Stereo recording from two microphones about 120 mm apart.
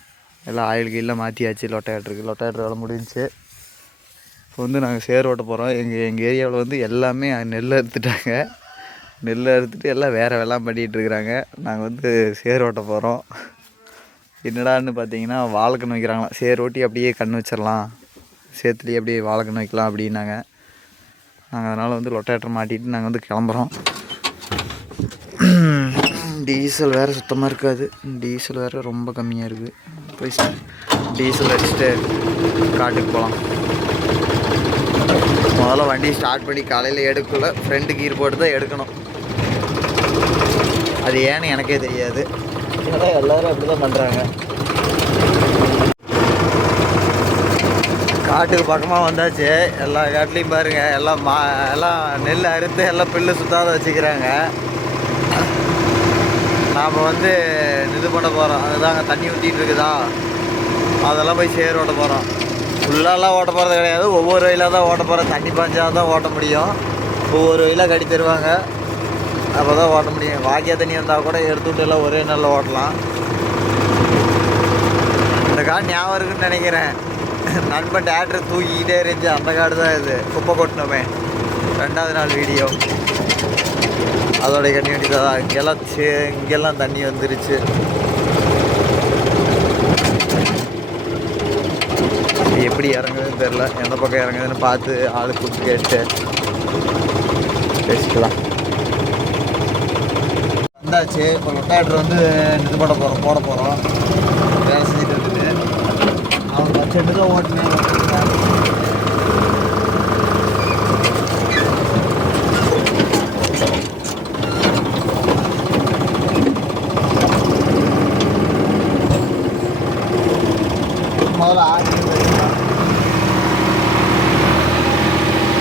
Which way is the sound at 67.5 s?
70° right (ahead or behind).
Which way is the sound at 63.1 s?
5° right (ahead or behind).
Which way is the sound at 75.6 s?
15° right (ahead or behind).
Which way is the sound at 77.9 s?
20° right (ahead or behind).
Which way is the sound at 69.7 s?
30° right (ahead or behind).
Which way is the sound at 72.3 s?
30° right (ahead or behind).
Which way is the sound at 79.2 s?
35° right (ahead or behind).